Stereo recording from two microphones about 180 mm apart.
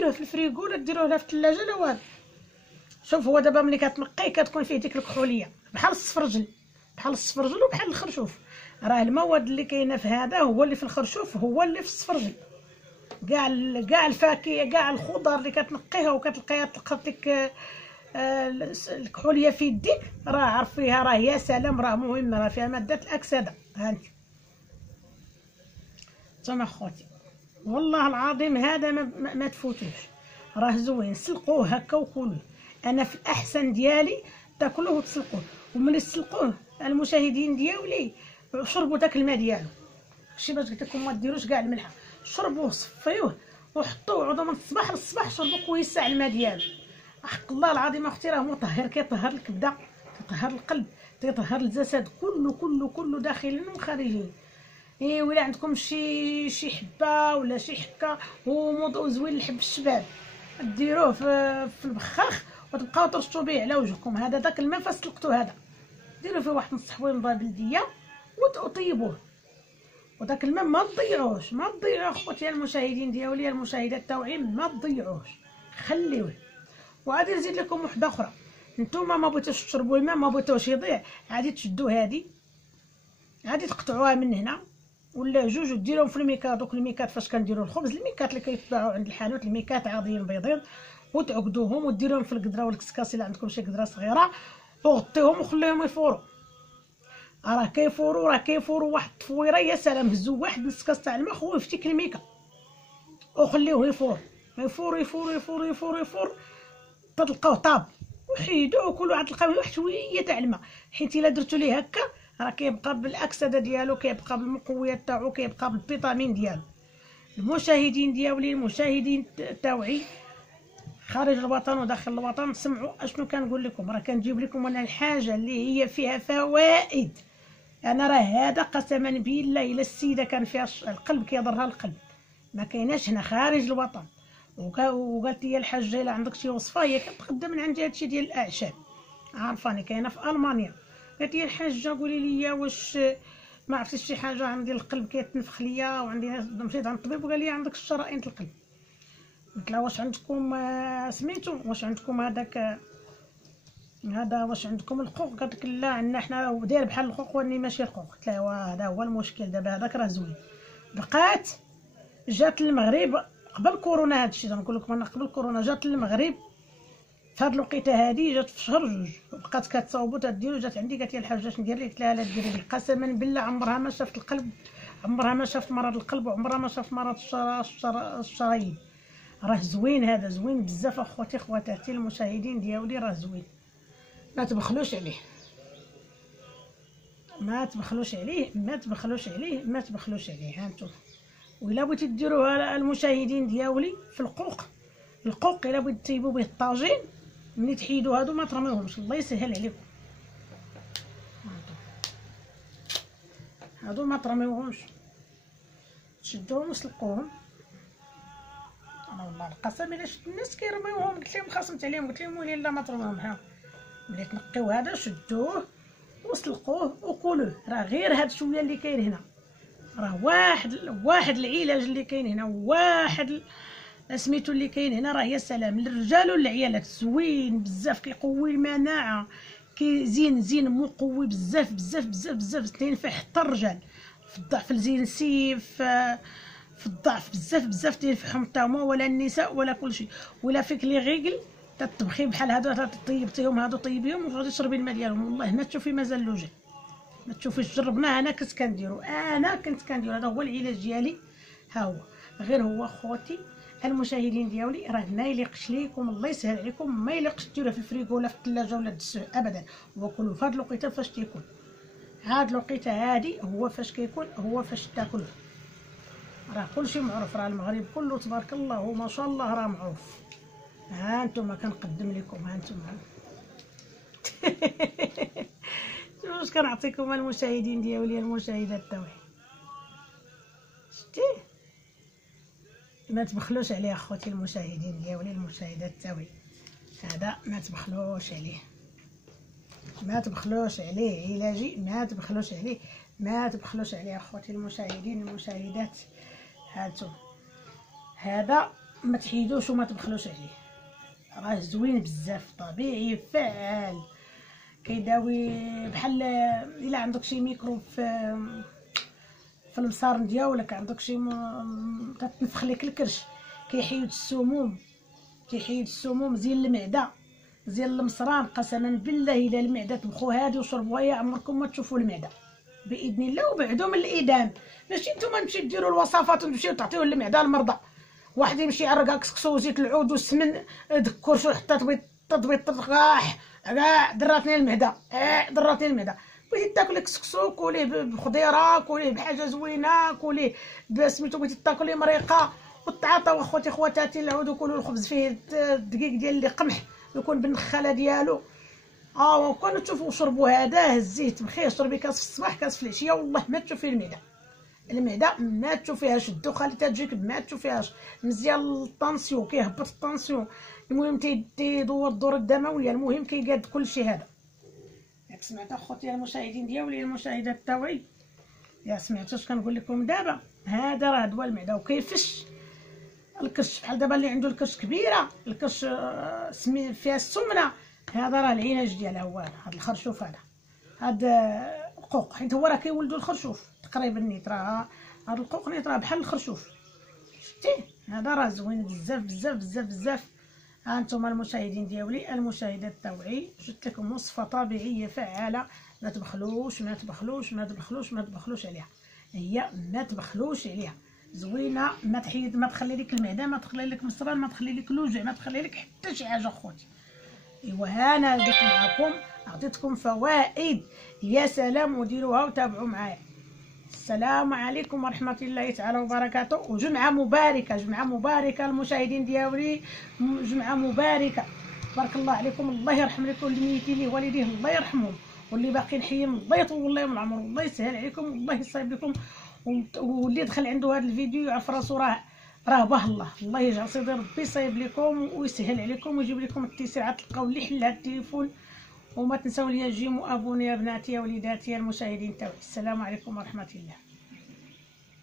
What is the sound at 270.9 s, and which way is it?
Speech, 10° left (ahead or behind).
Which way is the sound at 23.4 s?
10° left (ahead or behind).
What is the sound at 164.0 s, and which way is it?
Speech, 10° left (ahead or behind).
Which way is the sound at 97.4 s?
10° left (ahead or behind).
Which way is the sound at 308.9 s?
10° left (ahead or behind).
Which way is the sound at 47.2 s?
10° left (ahead or behind).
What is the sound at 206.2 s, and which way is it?
Speech, 10° left (ahead or behind).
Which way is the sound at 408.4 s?
90° right.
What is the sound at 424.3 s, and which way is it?
A man's voice, 15° left (ahead or behind).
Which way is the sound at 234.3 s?
Centre (ahead or behind).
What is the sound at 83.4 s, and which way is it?
Speech, 5° left (ahead or behind).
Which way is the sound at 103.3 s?
5° left (ahead or behind).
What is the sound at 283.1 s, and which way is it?
Speech, 15° left (ahead or behind).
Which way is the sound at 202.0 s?
20° left (ahead or behind).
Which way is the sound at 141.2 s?
10° left (ahead or behind).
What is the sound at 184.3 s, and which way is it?
Speech, 5° left (ahead or behind).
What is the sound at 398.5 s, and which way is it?
Speech, 10° left (ahead or behind).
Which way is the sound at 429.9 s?
15° left (ahead or behind).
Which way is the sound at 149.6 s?
10° left (ahead or behind).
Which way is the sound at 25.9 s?
5° left (ahead or behind).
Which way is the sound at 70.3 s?
10° left (ahead or behind).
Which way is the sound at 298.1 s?
10° left (ahead or behind).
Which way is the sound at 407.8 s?
10° left (ahead or behind).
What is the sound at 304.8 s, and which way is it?
Speech, 10° left (ahead or behind).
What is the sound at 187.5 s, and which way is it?
Speech, 5° left (ahead or behind).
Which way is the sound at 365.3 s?
10° left (ahead or behind).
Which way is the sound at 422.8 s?
10° left (ahead or behind).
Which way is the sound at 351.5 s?
15° left (ahead or behind).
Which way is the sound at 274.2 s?
15° left (ahead or behind).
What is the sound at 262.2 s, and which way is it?
Speech, centre (ahead or behind).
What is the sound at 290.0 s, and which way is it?
Speech, 15° left (ahead or behind).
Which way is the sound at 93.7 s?
5° left (ahead or behind).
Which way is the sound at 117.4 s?
5° left (ahead or behind).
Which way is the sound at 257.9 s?
Centre (ahead or behind).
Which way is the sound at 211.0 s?
10° left (ahead or behind).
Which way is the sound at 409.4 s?
10° left (ahead or behind).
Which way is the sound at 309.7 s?
10° left (ahead or behind).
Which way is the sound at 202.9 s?
20° left (ahead or behind).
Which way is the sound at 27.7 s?
5° left (ahead or behind).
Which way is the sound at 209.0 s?
10° left (ahead or behind).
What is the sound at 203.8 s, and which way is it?
Speech, 10° left (ahead or behind).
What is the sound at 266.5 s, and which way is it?
Speech, 10° left (ahead or behind).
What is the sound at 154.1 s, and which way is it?
Speech, 10° left (ahead or behind).